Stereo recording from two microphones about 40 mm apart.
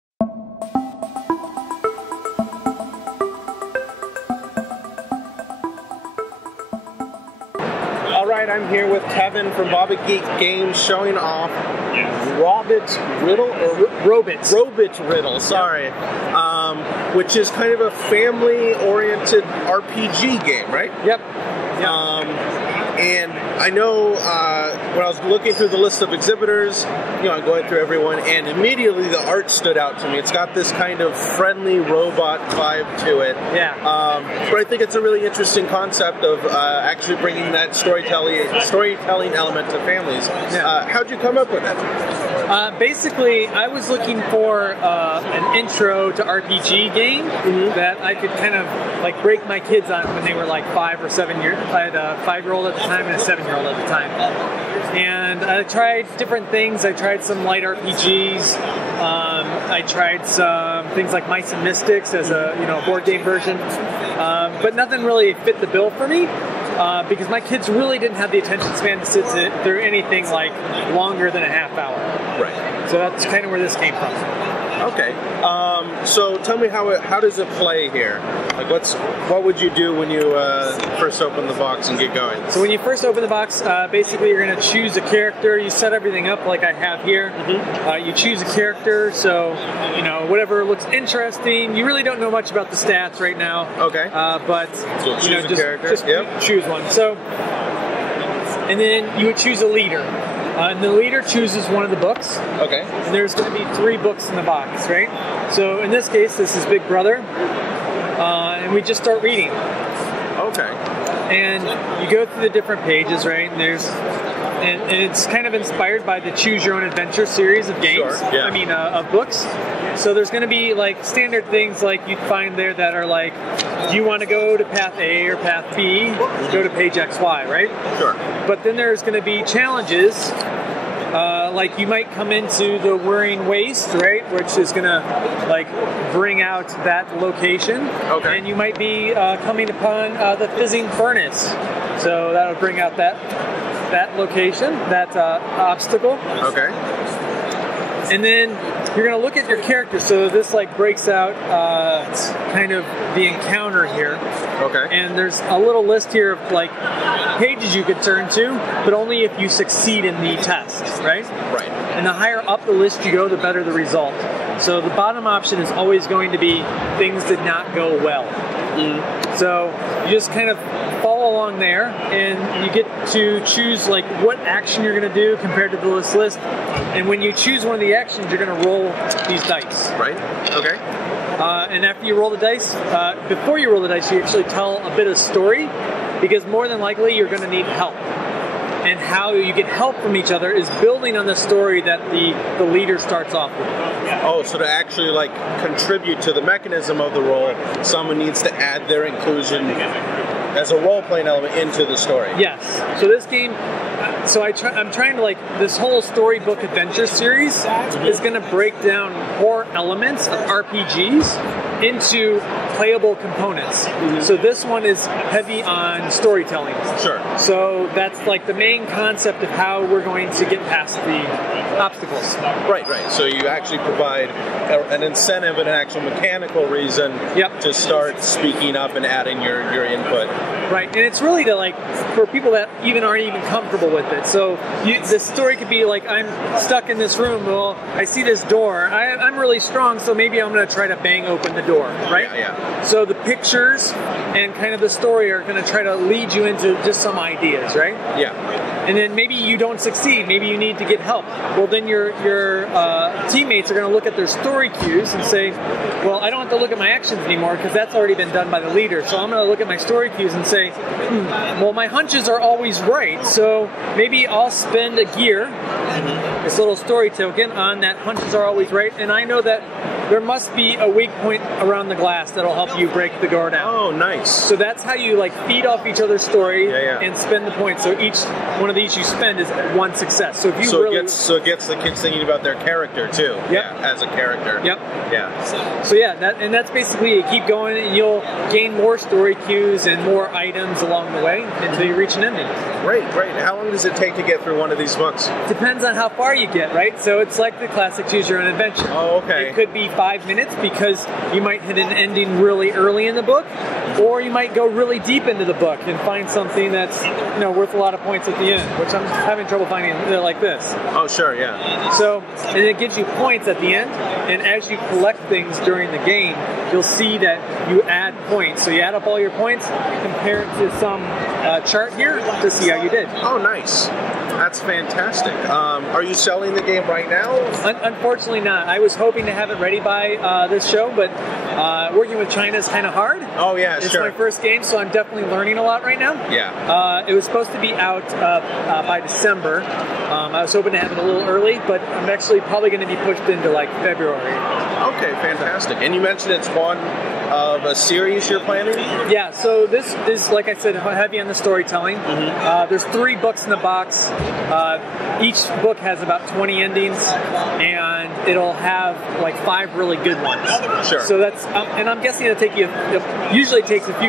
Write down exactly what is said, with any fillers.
Alright, I'm here with Kevin from Bobbit Geek Games showing off yes. Robbit's Riddle, or Robit's. Robit's Riddle, sorry. Yep. Um, which is kind of a family-oriented R P G game, right? Yep. yep. Um, and I know uh, when I was looking through the list of exhibitors, you know, I'm going through everyone, and immediately the art stood out to me. It's got this kind of friendly robot vibe to it. Yeah. Um, but I think it's a really interesting concept of uh, actually bringing that storytelling storytelling element to families. Yeah. Uh, how'd you come up with it? Uh, basically, I was looking for uh, an intro to R P G game mm-hmm. that I could kind of like break my kids on when they were like five or seven years. I had a five-year-old at the time and a seven-year-old at the time. And I tried different things. I tried some light R P Gs. Um, I tried some things like Mice and Mystics as a you know board game version, um, but nothing really fit the bill for me. Uh, because my kids really didn't have the attention span to sit through anything like longer than a half hour. Right. So that's kind of where this came from. Okay. Um, so tell me how it, how does it play here? Like, what's what would you do when you uh, first open the box and get going? So when you first open the box, uh, basically you're going to choose a character. You set everything up like I have here. Mm-hmm. uh, you choose a character, so you know whatever looks interesting. You really don't know much about the stats right now. Okay. Uh, but so choose you know, a just, character. Just yep. choose one. So, and then you would choose a leader. Uh, and the leader chooses one of the books. Okay. And there's going to be three books in the box, right? So in this case, this is Big Brother. Uh, and we just start reading. Okay. And you go through the different pages, right? And there's, and, and it's kind of inspired by the Choose Your Own Adventure series of games. Sure, yeah. I mean, uh, of books. So there's going to be like standard things like you'd find there that are like, do you want to go to path A or path B? Go to page X, Y, right? Sure. But then there's going to be challenges, uh, like you might come into the Whirring Waste, right? Which is going to like bring out that location. Okay. And you might be uh, coming upon uh, the Fizzing Furnace. So that'll bring out that that location, that uh, obstacle. Okay. And then you're going to look at your character. So this like breaks out uh, kind of the encounter here. Okay. And there's a little list here of like pages you could turn to, but only if you succeed in the test, right? Right. And the higher up the list you go, the better the result. So the bottom option is always going to be things did not go well. Mm. So you just kind of follow along there, and you get to choose like what action you're going to do compared to the list list. And when you choose one of the actions, you're going to roll these dice. Right. Okay. Uh, and after you roll the dice, uh, before you roll the dice, you actually tell a bit of story, because more than likely you're going to need help. and how you get help from each other is building on the story that the, the leader starts off with. Oh, so to actually like contribute to the mechanism of the role, someone needs to add their inclusion as a role-playing element into the story. Yes. So this game, so I try, I'm trying to like, this whole storybook adventure series is going to break down core elements of R P Gs into playable components. Mm-hmm. So this one is heavy on storytelling. Sure. So that's like the main concept of how we're going to get past the obstacles. Right, right. So you actually provide a, an incentive and an actual mechanical reason yep. to start speaking up and adding your, your input. Right, and it's really to like, for people that even aren't even comfortable with it. So you, the story could be like, I'm stuck in this room, well, I see this door, I, I'm really strong, so maybe I'm going to try to bang open the door, right? Yeah, yeah. So the pictures and kind of the story are going to try to lead you into just some ideas, right? Yeah. And then maybe you don't succeed, maybe you need to get help. Well, then your, your uh, teammates are going to look at their story cues and say, well, I don't have to look at my actions anymore because that's already been done by the leader, so I'm going to look at my story cues and say, hmm, well, my hunches are always right, so maybe I'll spend a gear, mm-hmm. this little story token, on that hunches are always right, and I know that there must be a weak point around the glass that'll help you break the door down. Oh, nice. So that's how you like feed off each other's story yeah, yeah. and spend the points. So each one of these you spend is one success. So if you so really... It gets, so it gets the kids thinking about their character, too. Yep. Yeah, as a character. Yep. Yeah. So, so yeah, that, and that's basically you keep going and you'll gain more story cues and more items along the way until you reach an ending. Great, great. How long does it take to get through one of these books? Depends on how far you get, right? So it's like the classic Choose Your Own Adventure. Oh, okay. It could be five minutes because you might hit an ending really early in the book, or you might go really deep into the book and find something that's, you know, worth a lot of points at the end, which I'm having trouble finding like this. Oh, sure, yeah. So, and it gives you points at the end, and as you collect things during the game, you'll see that you add points. So you add up all your points, compare it to some uh, chart here to see how you did. Oh, nice. That's fantastic. Um, are you selling the game right now? Un unfortunately not. I was hoping to have it ready by uh, this show, but uh, working with China is kind of hard. Oh yeah, it's sure. It's my first game, so I'm definitely learning a lot right now. Yeah. Uh, it was supposed to be out uh, uh, by December. Um, I was hoping to have it a little early, but I'm actually probably going to be pushed into like February. Okay, fantastic. And you mentioned it's one of a series you're planning? Yeah, so this is, like I said, heavy on the storytelling. Mm-hmm. uh, there's three books in the box. Uh, each book has about twenty endings, and it'll have like five really good ones. Sure. So that's, um, and I'm guessing it'll take you, it usually takes a few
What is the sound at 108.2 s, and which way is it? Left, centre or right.
Speech, right.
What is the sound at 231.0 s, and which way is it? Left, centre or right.
Speech, right.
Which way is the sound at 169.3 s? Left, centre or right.
Right.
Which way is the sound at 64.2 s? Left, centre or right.
Right.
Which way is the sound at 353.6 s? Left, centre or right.
Right.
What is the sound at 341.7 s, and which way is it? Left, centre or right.
Speech, right.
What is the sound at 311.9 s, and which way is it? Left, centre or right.
Speech, right.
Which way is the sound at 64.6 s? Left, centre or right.
Right.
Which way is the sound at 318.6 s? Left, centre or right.
Right.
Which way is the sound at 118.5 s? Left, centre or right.
Right.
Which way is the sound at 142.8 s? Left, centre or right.
Right.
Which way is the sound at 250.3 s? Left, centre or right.
Right.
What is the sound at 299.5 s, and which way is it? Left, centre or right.
Speech, right.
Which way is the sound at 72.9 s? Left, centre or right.
Right.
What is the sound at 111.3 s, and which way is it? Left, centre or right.
Speech, right.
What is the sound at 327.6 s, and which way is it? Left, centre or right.
Speech, right.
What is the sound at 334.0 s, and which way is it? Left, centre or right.
Speech, right.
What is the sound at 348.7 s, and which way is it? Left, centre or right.
Speech, right.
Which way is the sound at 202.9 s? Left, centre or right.
Right.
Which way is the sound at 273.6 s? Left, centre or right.
Left.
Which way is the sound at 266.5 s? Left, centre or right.
Right.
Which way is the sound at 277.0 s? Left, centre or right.
Right.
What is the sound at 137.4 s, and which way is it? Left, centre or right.
Speech, right.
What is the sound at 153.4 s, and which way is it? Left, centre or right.
Speech, right.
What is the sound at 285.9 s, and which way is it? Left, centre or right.
Speech, right.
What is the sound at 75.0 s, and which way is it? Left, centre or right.
Speech, left.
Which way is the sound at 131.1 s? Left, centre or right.
Right.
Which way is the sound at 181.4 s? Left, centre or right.
Right.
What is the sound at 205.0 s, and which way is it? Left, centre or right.
Speech, right.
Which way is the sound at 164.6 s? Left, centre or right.
Right.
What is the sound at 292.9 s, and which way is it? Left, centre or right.
Speech, left.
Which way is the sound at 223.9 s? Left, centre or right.
Left.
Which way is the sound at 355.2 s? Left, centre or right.
Right.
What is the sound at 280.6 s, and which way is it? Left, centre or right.
Speech, left.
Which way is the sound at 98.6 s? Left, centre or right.
Right.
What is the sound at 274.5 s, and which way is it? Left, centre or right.
Speech, right.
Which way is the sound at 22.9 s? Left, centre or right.
Left.